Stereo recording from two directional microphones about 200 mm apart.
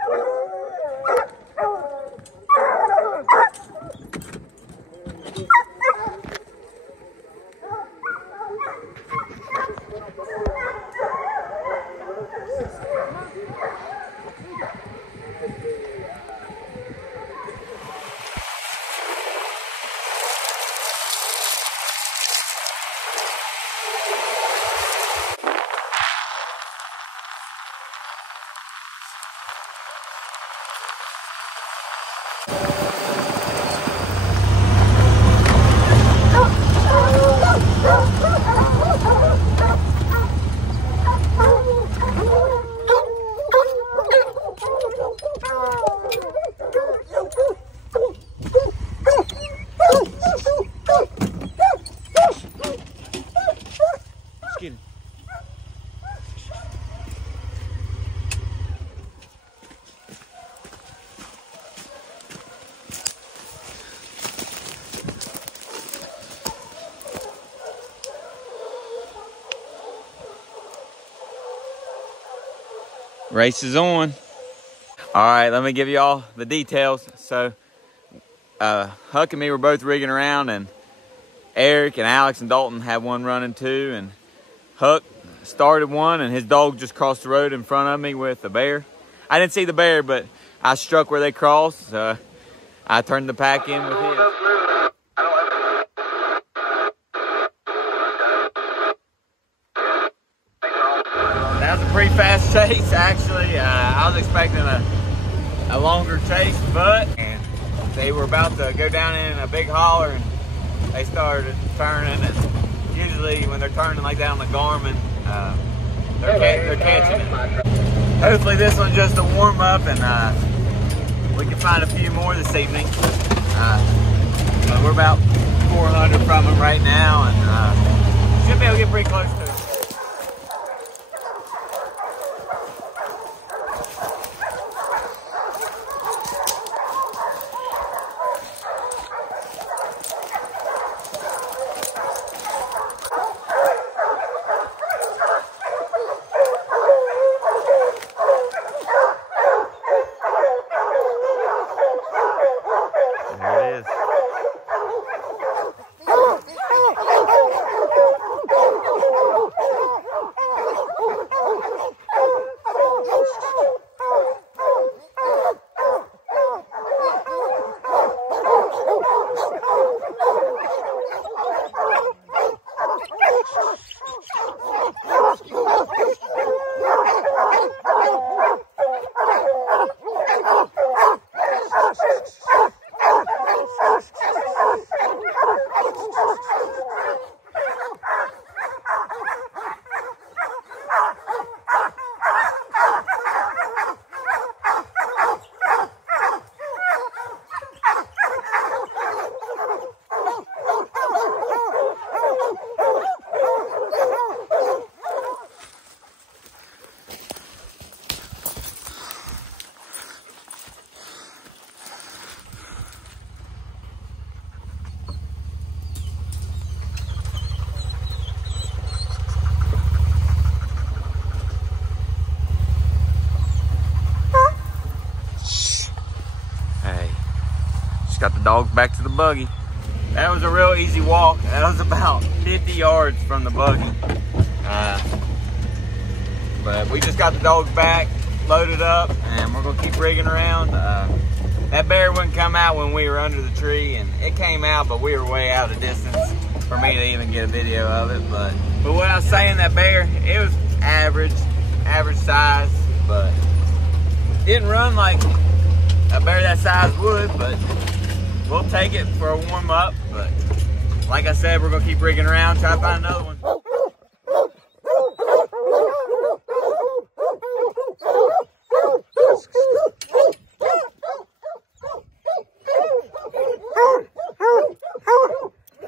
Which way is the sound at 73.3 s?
Centre (ahead or behind).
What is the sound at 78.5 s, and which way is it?
Speech, 5° right (ahead or behind).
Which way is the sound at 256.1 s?
10° right (ahead or behind).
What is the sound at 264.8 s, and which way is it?
Dog, 10° right (ahead or behind).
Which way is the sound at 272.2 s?
50° right (ahead or behind).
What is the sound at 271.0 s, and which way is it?
Dog, 20° right (ahead or behind).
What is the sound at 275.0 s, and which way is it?
Dog, 20° right (ahead or behind).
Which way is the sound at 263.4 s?
20° right (ahead or behind).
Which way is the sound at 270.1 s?
35° right (ahead or behind).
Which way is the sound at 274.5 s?
Centre (ahead or behind).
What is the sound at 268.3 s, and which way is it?
Dog, 5° right (ahead or behind).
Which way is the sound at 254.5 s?
15° right (ahead or behind).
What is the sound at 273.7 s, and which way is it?
Dog, 20° right (ahead or behind).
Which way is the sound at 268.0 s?
30° right (ahead or behind).